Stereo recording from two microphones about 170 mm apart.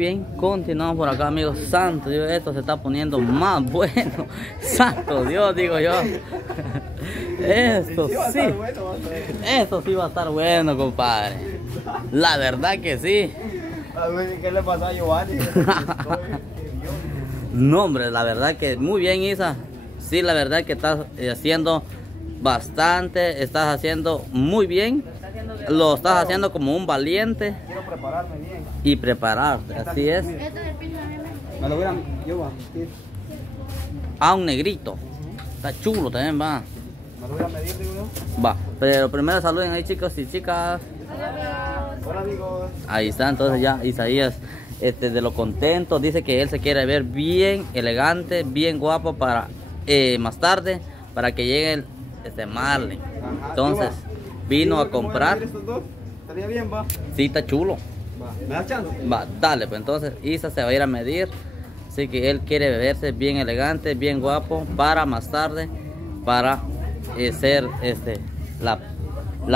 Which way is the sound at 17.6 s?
15° right (ahead or behind).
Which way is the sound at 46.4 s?
5° right (ahead or behind).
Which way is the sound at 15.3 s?
10° right (ahead or behind).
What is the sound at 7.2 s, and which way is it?
Speech, 5° right (ahead or behind).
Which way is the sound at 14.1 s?
25° left (ahead or behind).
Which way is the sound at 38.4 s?
15° right (ahead or behind).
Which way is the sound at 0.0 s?
Centre (ahead or behind).